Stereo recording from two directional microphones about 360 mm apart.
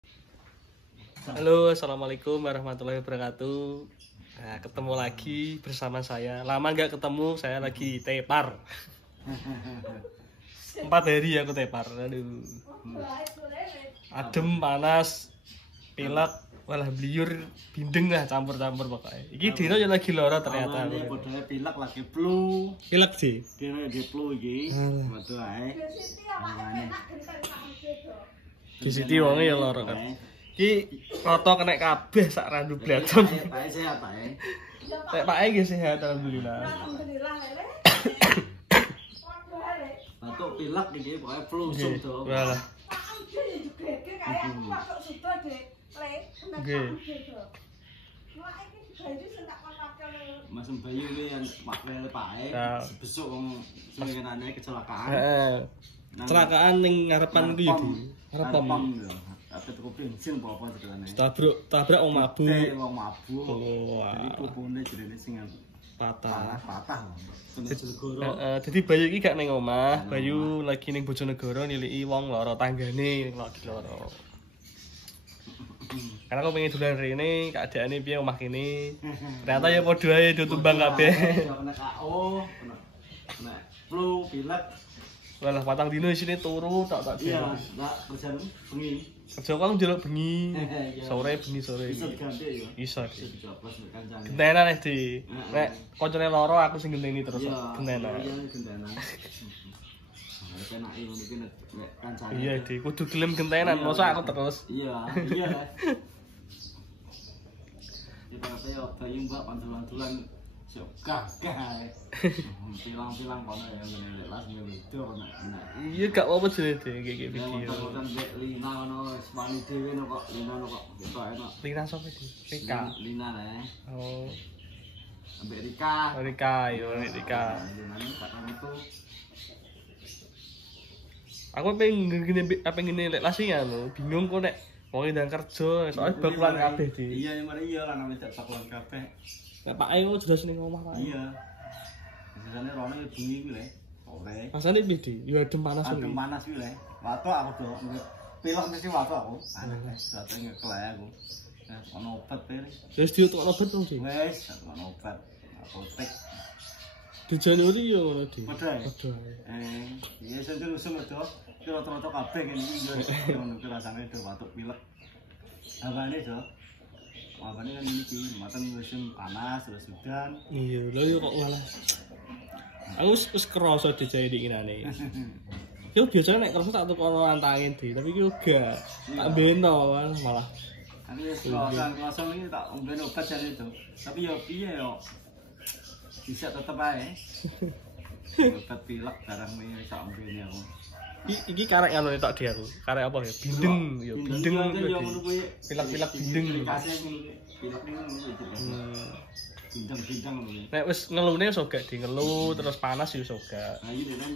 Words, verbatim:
Halo, assalamualaikum warahmatullahi wabarakatuh. Nah, ketemu lagi bersama saya. Lama nggak ketemu, saya lagi tepar. Empat hari aku tepar. Aduh, adem, panas, pilek, walah bliur, bindeng lah, campur-campur pokoknya. Iki dino yang lagi lara ternyata. Ini bodohnya pilek lagi flu. Pilek sih. Dino lagi flu iki. Waduh ae. Kisiti wonge ya lara kan. Ki rata kena kabeh sak randu blaton. Pak sehat Pak. Nek Pak nggih sehat alhamdulillah. Alhamdulillah lele. Batuk pilek iki pokoke flu to. Walah. Nggih. Mas Bayu iki yang pakrele Pak. Besok wong senenganane kecelakaan. Heeh. Kecelakaan ning ngarepan ku yo. Ngarepan. Apa tuku bensin apa ceritane. Tabrak, tabrak wong mabuk. Wong mabuk. Oh, jadi pupune jerene sing patah. Patah. Heeh, dadi Bayu iki gak ning omah, Bayu lagi ning Bojonegoro niliki wong lara tanggane lagi lara. Karena aku pengen dolan rene, keadaane piye omah kene. Ternyata ya padha ae do tumbang kabeh. Kena K O, kena flu, pilek. Walah patang dino isine turu tak tak. Iya, enggak kerjaan bengi. Kerja kan ndelok bengi. Sore bengi sore. Bisa ganti ya. Bisa. Gentenan wis di. Nek koncone loro aku sing genteni terus. Gentenan. Iya, gentenan. Enak iki ngono iki nek kancane. Iya, Di. Kudu gelem gentenan, mosok aku terus. Iya, iya. Ibaratnya yo Bayu mbak pantulan-pantulan sok gagah. Pilang-pilang kono ya ngene las video kono. Iya gak apa-apa jenenge iki iki video. Motor-motor Lina ono wis wani dhewe kok Lina kok ketok enak. Lina sapa iki? Rika. Lina ae. Oh. Ambek Rika. Rika yo Rika. Aku pengen ngene apa ngene lek lasi anu, bingung kok nek wong ndang kerja soalnya bakulan kabeh di. Iya ya mari iya lan nek bakulan kabeh. Lah Pak Ae kok jelas ning omah Pak. Iya. Biasane rono ya bengi kuwi le. Sore. Masane piye di? Ya adem panas kuwi. Adem panas kuwi le. Watuk aku do. Pilek mesti watuk aku. Wis watuk ngeklek aku. Nah, ono obat pe. Wis diutukno obat dong, Di. Wis, ono obat. Apotek. Di Januari yo ngono di. Padha. Padha. Eh, iya sing terusum to. Ki rata-rata kabeh kene iki yo ngono ki rasane do watuk pilek. Abane do. Abane kan iki mateng musim panas terus hujan. Iya, lho yo kok malah. Aku wis kerasa dijae dikinane. Yo biasane nek kerasa tak tukono antangin di, tapi iki uga tak beno malah. Aku wis kerasa iki tak ombene obat jane itu. Tapi yo piye yo bisa tetep ae. Obat pilek barang iki sak ombene aku. Iki karek anu tok di aku. Karek apa ya? Bindeng ya, bindeng kuwi. Pilek-pilek bindeng. Pilek ngono. Bindeng-bindeng ngono. Nek wis ngelune iso gak di ngelu terus panas ya iso gak.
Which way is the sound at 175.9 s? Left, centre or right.
Centre.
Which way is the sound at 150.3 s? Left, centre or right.
Centre.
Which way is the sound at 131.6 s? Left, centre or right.
Centre.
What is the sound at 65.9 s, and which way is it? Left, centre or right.
A man's voice, centre.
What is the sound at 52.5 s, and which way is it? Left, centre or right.
Speech, centre.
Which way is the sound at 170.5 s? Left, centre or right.
Centre.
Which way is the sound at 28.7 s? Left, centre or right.
Centre.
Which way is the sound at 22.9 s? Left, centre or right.
Centre.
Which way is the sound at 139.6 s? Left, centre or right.
Centre.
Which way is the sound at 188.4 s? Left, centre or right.
Centre.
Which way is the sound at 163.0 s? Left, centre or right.
Centre.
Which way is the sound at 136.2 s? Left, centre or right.
Centre.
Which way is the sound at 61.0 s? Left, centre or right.
Centre.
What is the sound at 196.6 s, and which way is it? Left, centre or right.
A man's voice, centre.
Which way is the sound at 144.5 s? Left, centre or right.
Centre.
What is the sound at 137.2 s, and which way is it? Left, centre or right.
A man's voice, centre.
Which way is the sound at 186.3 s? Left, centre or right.
Centre.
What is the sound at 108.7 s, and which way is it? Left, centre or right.
Speech, centre.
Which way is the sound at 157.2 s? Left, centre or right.
Centre.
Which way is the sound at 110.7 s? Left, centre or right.
Centre.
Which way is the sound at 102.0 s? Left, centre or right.
Centre.